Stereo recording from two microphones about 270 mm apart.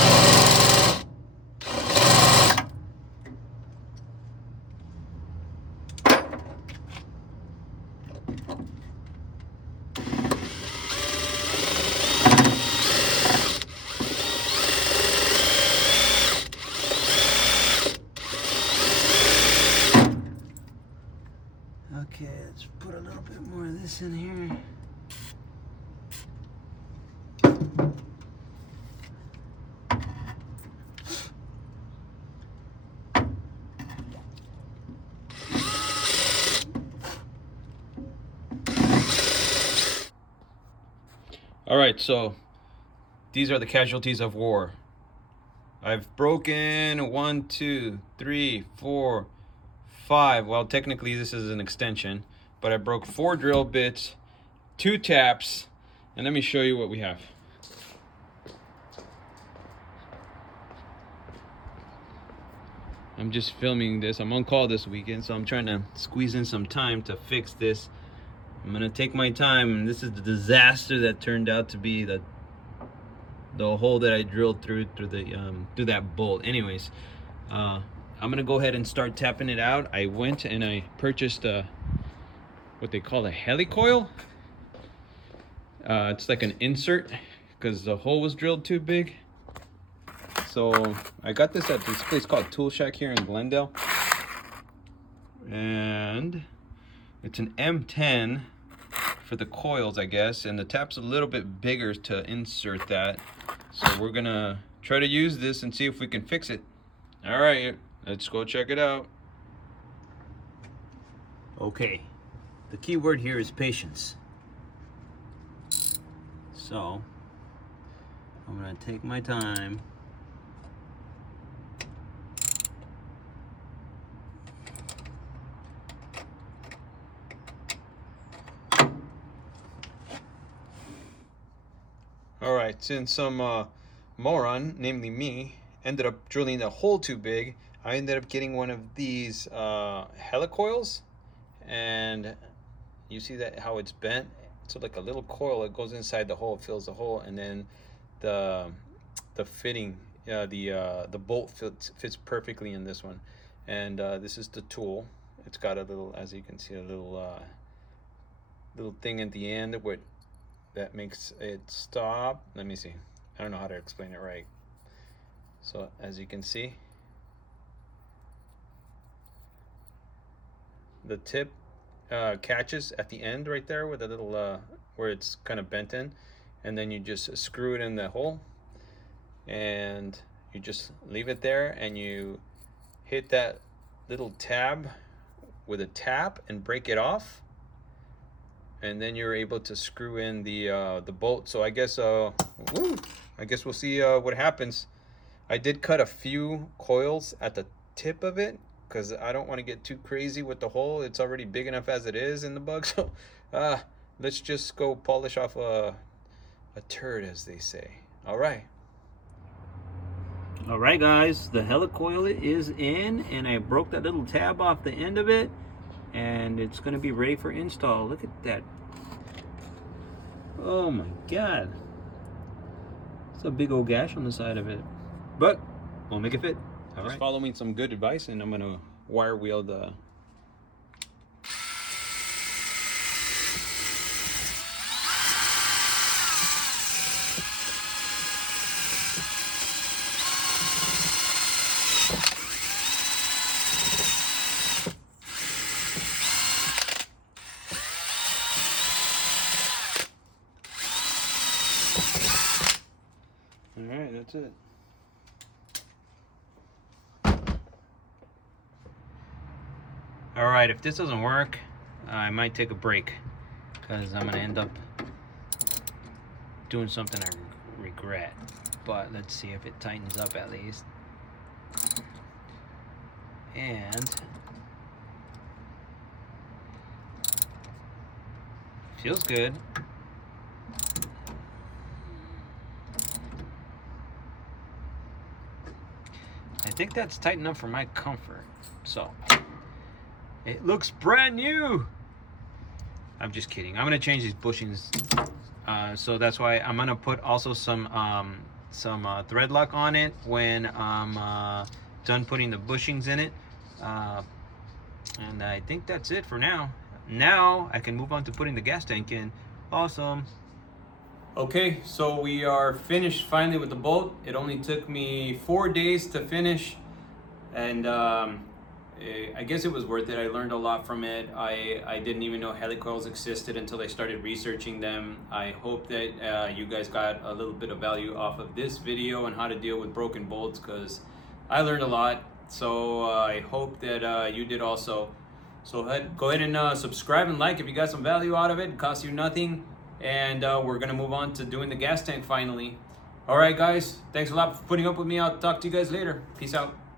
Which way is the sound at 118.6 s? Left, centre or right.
Centre.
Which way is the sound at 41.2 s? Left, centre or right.
Centre.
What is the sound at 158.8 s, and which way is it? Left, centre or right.
Speech, centre.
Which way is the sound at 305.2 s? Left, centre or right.
Centre.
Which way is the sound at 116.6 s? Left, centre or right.
Centre.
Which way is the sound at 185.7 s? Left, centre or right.
Centre.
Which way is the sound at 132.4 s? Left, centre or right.
Centre.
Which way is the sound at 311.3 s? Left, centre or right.
Centre.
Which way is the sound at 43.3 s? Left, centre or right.
Centre.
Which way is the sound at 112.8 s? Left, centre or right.
Centre.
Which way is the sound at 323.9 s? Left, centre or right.
Centre.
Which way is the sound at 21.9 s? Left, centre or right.
Centre.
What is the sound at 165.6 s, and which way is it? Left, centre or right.
Speech, centre.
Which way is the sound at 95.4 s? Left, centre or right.
Centre.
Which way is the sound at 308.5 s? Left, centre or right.
Centre.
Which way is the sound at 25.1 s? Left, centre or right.
Centre.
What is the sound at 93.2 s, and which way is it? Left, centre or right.
Speech, centre.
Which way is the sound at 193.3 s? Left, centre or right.
Centre.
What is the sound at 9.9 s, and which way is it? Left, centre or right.
Vehicle, centre.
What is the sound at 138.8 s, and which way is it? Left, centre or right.
Speech, centre.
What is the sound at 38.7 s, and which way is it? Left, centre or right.
Wood, centre.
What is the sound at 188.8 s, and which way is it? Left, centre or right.
Speech, centre.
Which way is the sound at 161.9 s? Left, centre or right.
Centre.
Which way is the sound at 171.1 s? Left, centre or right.
Centre.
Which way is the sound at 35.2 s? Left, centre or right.
Centre.